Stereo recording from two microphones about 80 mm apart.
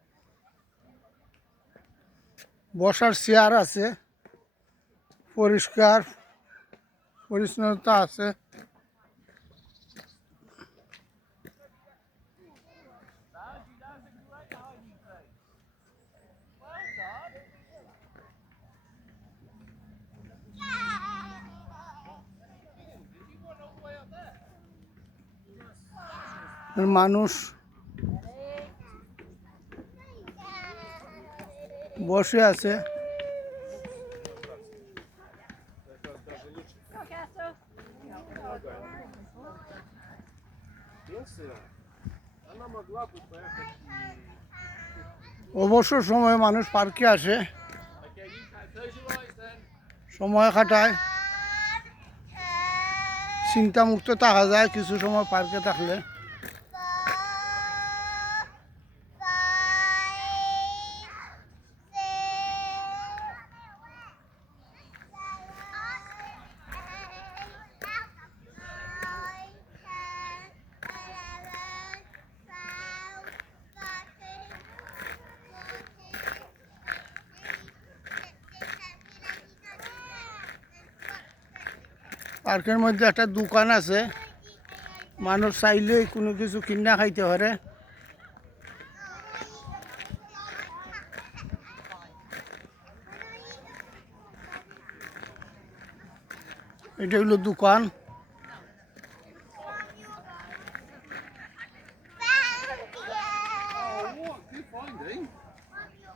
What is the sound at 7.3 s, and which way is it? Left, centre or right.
Speech, left.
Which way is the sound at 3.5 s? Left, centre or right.
Left.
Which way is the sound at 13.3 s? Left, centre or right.
Centre.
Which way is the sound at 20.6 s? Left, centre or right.
Centre.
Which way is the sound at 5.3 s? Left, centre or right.
Left.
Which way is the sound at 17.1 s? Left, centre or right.
Right.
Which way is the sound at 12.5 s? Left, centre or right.
Centre.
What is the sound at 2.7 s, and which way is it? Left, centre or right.
Speech, centre.